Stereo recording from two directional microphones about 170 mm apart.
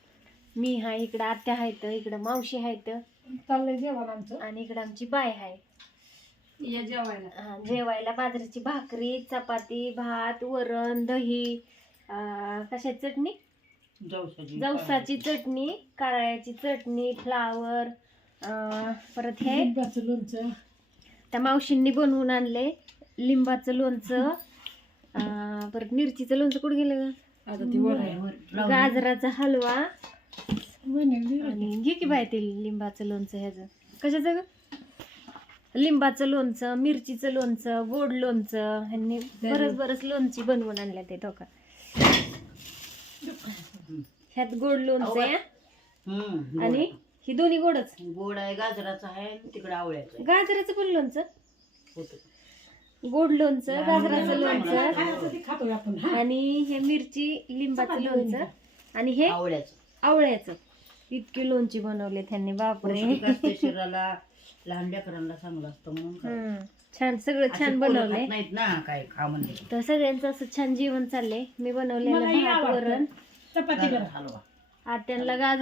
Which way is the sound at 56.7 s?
50° right (ahead or behind).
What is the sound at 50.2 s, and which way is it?
Speech, 50° right (ahead or behind).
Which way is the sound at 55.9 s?
30° right (ahead or behind).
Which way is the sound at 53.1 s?
25° right (ahead or behind).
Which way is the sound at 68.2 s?
70° right (ahead or behind).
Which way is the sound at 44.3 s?
45° right (ahead or behind).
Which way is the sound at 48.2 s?
Centre (ahead or behind).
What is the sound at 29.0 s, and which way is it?
Speech, 15° left (ahead or behind).